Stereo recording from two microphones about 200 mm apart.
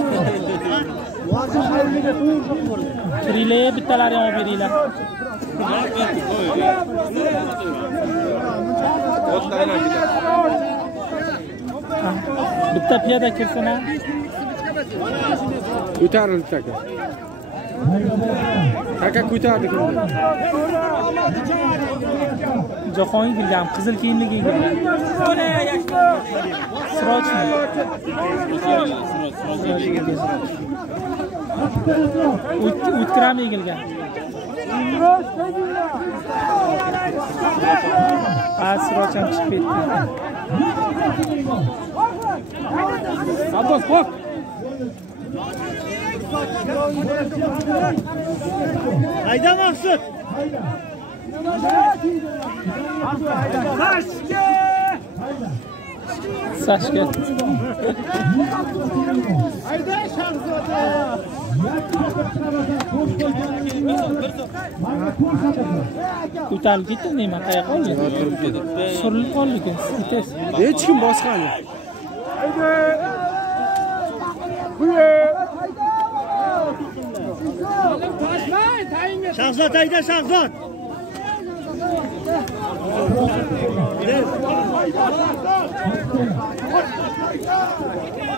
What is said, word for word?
Rile bittalar ya biriyle. Bitta piyada kirsin ha. Ko'tarildi taka. Taka ko'tardi kimdir? Jahonga kirgan, qizil kiyimliga kirgan. Srochni. O'tkram egilgan. Ha, sroch ham chiqib ketdi. Abbos, qo'y. Hayda Maqsud. Sashka. Sashka. Hayda Shahzoda. Ko'tarib ketdi, nima qayoqqa qoldi? Turib ketdi. Surilib qoldi-ku. Hech kim bosqani. Hayda. Shahzod hayda Shahzod.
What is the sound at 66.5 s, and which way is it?
Speech, 25° left (ahead or behind).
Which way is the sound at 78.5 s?
50° right (ahead or behind).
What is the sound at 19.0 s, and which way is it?
Speech, 40° right (ahead or behind).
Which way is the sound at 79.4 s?
40° left (ahead or behind).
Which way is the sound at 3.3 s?
25° left (ahead or behind).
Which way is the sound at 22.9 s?
20° left (ahead or behind).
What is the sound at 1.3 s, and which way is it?
Speech, 15° left (ahead or behind).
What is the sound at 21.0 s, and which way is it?
A man's voice, 30° left (ahead or behind).